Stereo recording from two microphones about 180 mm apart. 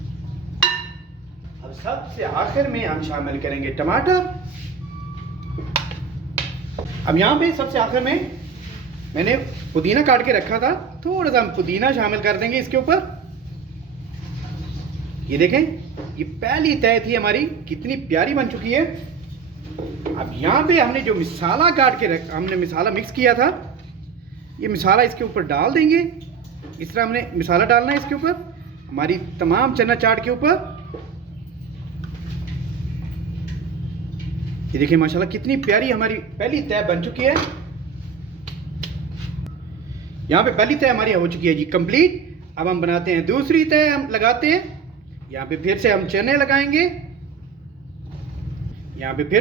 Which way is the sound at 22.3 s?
55° right (ahead or behind).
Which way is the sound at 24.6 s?
55° right (ahead or behind).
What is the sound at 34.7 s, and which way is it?
Speech, 55° right (ahead or behind).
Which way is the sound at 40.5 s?
45° right (ahead or behind).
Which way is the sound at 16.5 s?
60° right (ahead or behind).